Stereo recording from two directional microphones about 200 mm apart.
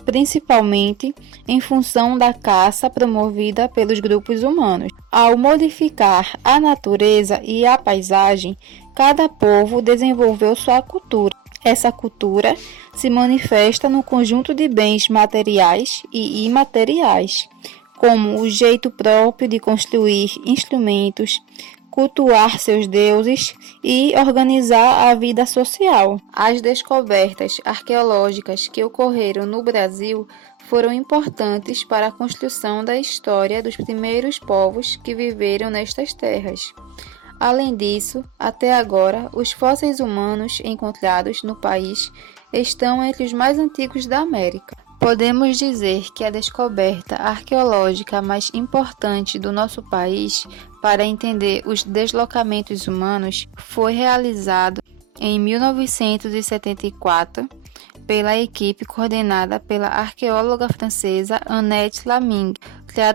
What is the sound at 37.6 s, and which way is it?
Speech, 15° right (ahead or behind).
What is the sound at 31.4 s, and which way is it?
Speech, 40° right (ahead or behind).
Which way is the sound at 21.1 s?
40° right (ahead or behind).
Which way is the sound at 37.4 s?
35° right (ahead or behind).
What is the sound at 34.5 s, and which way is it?
Speech, 35° right (ahead or behind).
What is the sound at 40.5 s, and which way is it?
Speech, 15° right (ahead or behind).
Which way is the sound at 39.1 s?
35° right (ahead or behind).